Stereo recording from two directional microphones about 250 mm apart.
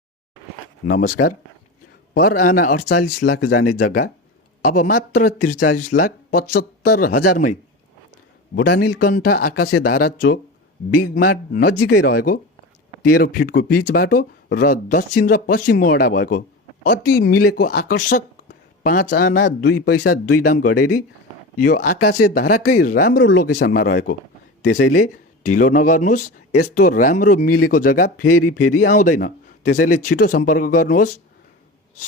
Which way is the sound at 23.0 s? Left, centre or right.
Left.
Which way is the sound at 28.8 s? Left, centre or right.
Left.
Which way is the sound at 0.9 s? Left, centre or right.
Left.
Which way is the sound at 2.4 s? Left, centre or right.
Left.